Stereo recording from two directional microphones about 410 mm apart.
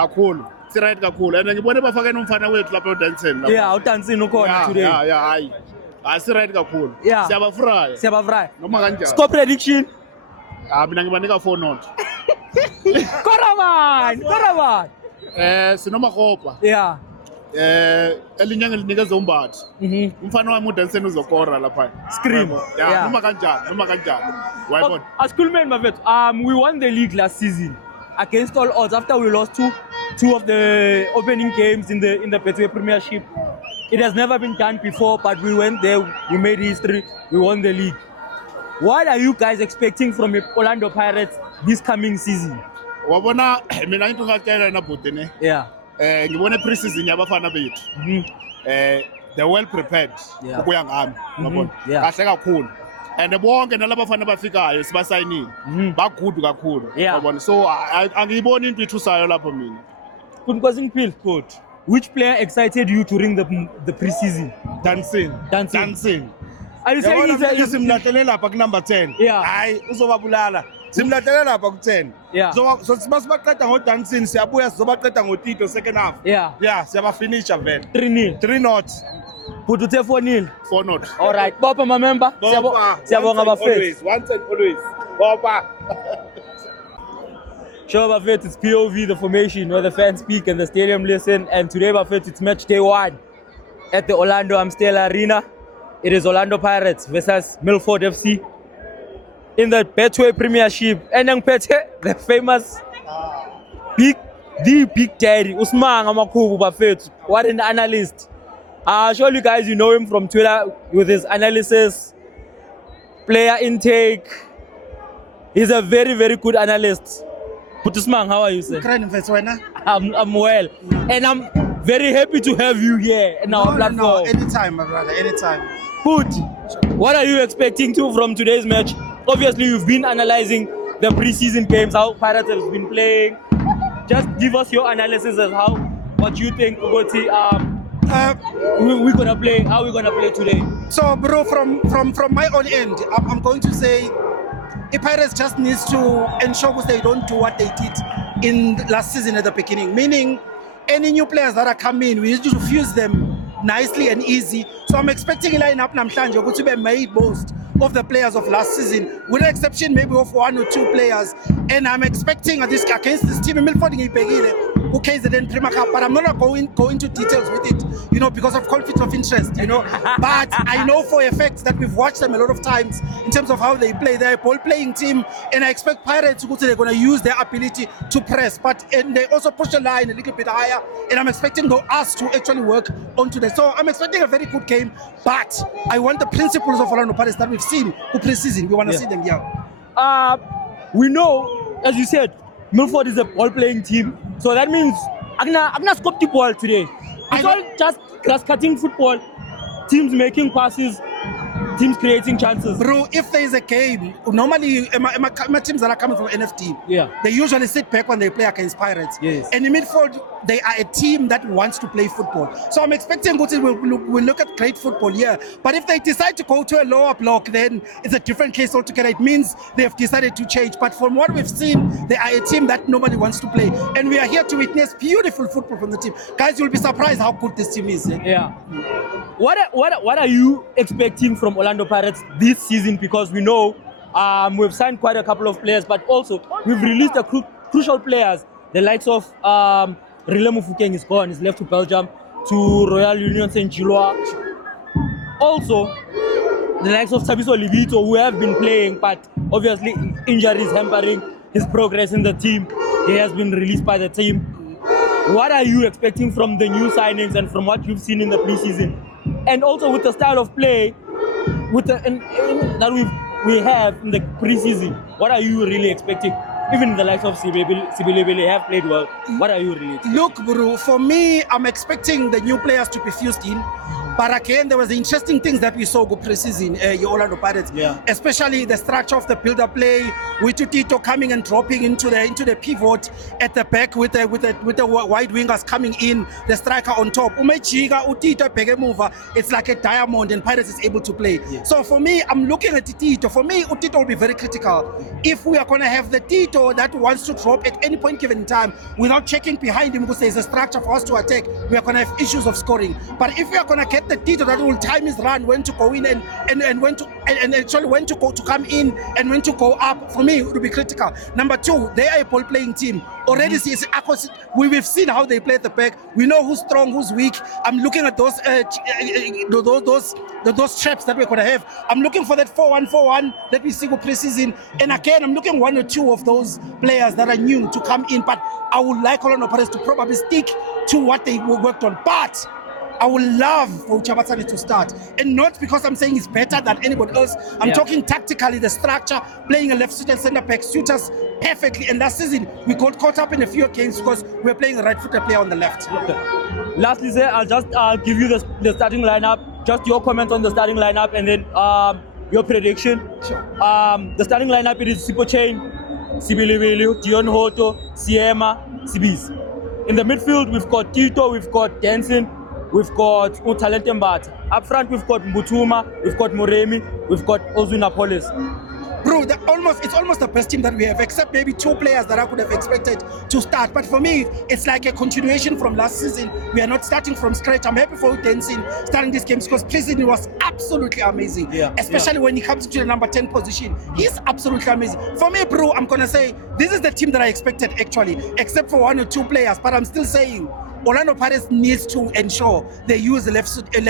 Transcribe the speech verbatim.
kakhulu right kakhulu and ngibone bafake nomfana wethu lapha edanceni lapha yeah udancini ukhona today yeah yeah hayi asi right kakhulu siyabafraya siyabafraya noma kanjani score prediction ah mina ngibanika four not Koraman Koraman eh sinoma khopa yeah eh elinyanga linikeza umbathi umfana wami udanceni uzokora lapha scream yeah noma kanjani noma kanjani wayibona asikhulumeni mafethu um we won the league last season against all odds after we lost two two of the opening games in the in the Betway Premiership. It has never been done before, but we went there, we made history, we won the league. What are you guys expecting from the Orlando Pirates this coming season? Wabona mina into ngakela na botene yeah eh ngibone pre-season yabafana bethu eh they well prepared ukuya ngami yabona kahle kakhulu and bonke nalabafana bafikayo sibasayinile bagudu kakhulu yabona so angiyiboni into ithusayo lapho mina kunkosi ngiphile good. Which player excited you during the the pre-season? Dancing. Dancing. Dancing. Are you saying he's simlahlele lapha ku number ten? Hayi uzobabulala. Simlahlele lapha ku ten. So so sibaqeda ngo dancing siyabuya sizobaqeda ngo Tito second half. Yeah. Yeah, siyaba finisher vele. three nil. three not. Pututhe four nil. four not. All right. Bopha my member. Siyabonga bafethu. Once and always. Bopha. Sure, Buffett, it's P O V, the formation where the fans speak and the stadium listen. And today, Buffett, it's match day one at the Orlando Amstel Arena. It is Orlando Pirates versus Milford F C in the Betway Premiership. And young Pete, the famous big, the big daddy, Usman Amakubu Buffett. What an analyst. Uh, surely, guys, you know him from Twitter with his analysis, player intake. He's a very, very good analyst. Putusman, how are you, sir? I'm, I'm well. And I'm very happy to have you here in our no, platform. No, anytime, my brother, anytime. Put, what are you expecting to from today's match? Obviously, you've been analyzing the preseason games, how Pirates have been playing. Just give us your analysis as how, what you think about um, uh, we, we're going to play, how we're going to play today. So, bro, from, from, from my own end, I'm, I'm going to say, the Pirates just needs to ensure that they don't do what they did in last season at the beginning. Meaning, any new players that are coming, we need to fuse them nicely and easy. So I'm expecting a lineup namhlanje to be made most of the players of last season, with the exception maybe of one or two players. And I'm expecting this against this team, Milford who K Z N Premier Cup, but I'm not going go into details with it, you know, because of conflict of interest, you know. But I know for a fact that we've watched them a lot of times in terms of how they play. They're a ball-playing team, and I expect Pirates to go to they're going to use their ability to press, but and they also push the line a little bit higher, and I'm expecting us to actually work onto that. So I'm expecting a very good game, but I want the principles of Orlando Pirates that we've seen who pre-season. We want to yeah. see them here. Uh, we know, as you said, Milford is a ball-playing team, so that means I'm not scope the ball today. It's all just grass-cutting football, teams making passes, Teams creating chances. Bro, if there is a game, normally my teams that are coming from N F T, yeah, they usually sit back when they play against Pirates. Yes. And in midfield, they are a team that wants to play football. So I'm expecting Guti will will look at great football here. But if they decide to go to a lower block, then it's a different case altogether. It means they have decided to change. But from what we've seen, they are a team that nobody wants to play. And we are here to witness beautiful football from the team. Guys, you'll be surprised how good this team is. Eh? Yeah. What what what are you expecting from Orlando Pirates this season? Because we know um, we've signed quite a couple of players, but also we've released a cru crucial players. The likes of um, Rile Mofokeng is gone; he's left to Belgium, to Royal Union Saint Gilloise. Also, the likes of Thabiso Levito, who have been playing, but obviously injuries hampering his progress in the team. He has been released by the team. What are you expecting from the new signings and from what you've seen in the preseason? And also with the style of play with the, in, in, that we we have in the preseason, what are you really expecting? Even the likes of Sibili have played well. What are you really expecting? Look, Buru, for me, I'm expecting the new players to be fused in. But again, there was the interesting things that we saw go pre-season, uh, your Orlando Pirates, yeah. Especially the structure of the build-up play, with Tito coming and dropping into the into the pivot at the back with the with the with the wide wingers coming in, the striker on top. Umejiga, Utito, Pegemuva, it's like a diamond, and Pirates is able to play. Yeah. So for me, I'm looking at Tito. For me, Utito will be very critical. If we are going to have the Tito that wants to drop at any point given in time without checking behind him because there's a structure for us to attack, we are going to have issues of scoring. But if we are going to get the Tito that will time his run, when to go in and and, and when to and, and actually when to go to come in and when to go up, for me it will be critical. Number two, they are a ball playing team. Already mm-hmm. see, we've seen how they play at the back. We know who's strong, who's weak. I'm looking at those uh, those those those traps that we're gonna have. I'm looking for that four one four one that we see with preseason. And again, I'm looking one or two of those players that are new to come in. But I would like Orlando Pirates to probably stick to what they worked on. But I would love for Chabatsane to start, and not because I'm saying he's better than anybody else. I'm yeah. talking tactically, the structure, playing a left-footed centre-back suits us perfectly. And last season, we got caught up in a few games because we're playing a right-footed player on the left. Okay. Lastly, sir, I'll just uh, give you the, the starting lineup, just your comment on the starting lineup, and then um, your prediction. Sure. Um, the starting lineup, it is Sipho Chain, Sibilibiliu, Dion Hoto, Siema, Sibiz. In the midfield, we've got Tito, we've got Denson, we've got Utalente Mbata. Up front, we've got Mbutuma, we've got Moremi, we've got Ozuna Polis. Bro, the almost it's almost the best team that we have, except maybe two players that I could have expected to start. But for me, it's like a continuation from last season. We are not starting from scratch. I'm happy for Denson starting this game because preseason was absolutely amazing. Yeah, especially yeah. when he comes to the number ten position. He's absolutely amazing. For me, bro, I'm gonna say this is the team that I expected actually, except for one or two players. But I'm still saying Orlando Pirates needs to ensure they use the left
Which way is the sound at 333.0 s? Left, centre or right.
Right.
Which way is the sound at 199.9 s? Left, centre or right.
Centre.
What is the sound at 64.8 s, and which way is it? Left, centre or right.
Speech, right.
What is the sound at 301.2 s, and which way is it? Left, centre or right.
A man's voice, right.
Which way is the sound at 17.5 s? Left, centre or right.
Right.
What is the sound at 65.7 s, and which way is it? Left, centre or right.
Speech, right.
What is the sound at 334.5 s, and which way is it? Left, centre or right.
A man's voice, right.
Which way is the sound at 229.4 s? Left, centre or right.
Left.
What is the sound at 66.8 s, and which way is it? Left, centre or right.
A man's voice, left.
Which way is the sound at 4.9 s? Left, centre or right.
Right.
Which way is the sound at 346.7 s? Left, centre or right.
Left.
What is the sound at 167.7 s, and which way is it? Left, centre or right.
Speech, right.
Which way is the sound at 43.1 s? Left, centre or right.
Right.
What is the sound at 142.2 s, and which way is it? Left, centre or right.
Speech, right.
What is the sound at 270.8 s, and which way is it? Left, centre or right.
A man's voice, right.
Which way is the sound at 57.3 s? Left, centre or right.
Right.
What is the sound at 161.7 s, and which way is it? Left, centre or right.
Speech, right.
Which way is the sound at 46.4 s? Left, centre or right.
Right.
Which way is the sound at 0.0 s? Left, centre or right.
Right.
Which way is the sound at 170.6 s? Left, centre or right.
Right.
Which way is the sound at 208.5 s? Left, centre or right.
Right.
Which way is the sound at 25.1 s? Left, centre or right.
Left.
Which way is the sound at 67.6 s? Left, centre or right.
Right.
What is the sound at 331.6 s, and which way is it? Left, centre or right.
Speech, right.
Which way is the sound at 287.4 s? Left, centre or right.
Right.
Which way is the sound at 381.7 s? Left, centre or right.
Right.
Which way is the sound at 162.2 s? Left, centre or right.
Right.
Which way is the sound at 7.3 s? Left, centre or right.
Right.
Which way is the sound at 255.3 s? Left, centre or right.
Centre.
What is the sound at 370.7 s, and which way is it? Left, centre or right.
Speech, right.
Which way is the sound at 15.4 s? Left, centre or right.
Right.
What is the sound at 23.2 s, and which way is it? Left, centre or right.
A man's voice, right.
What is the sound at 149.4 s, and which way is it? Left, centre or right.
Speech, right.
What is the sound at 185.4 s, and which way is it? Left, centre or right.
Speech, right.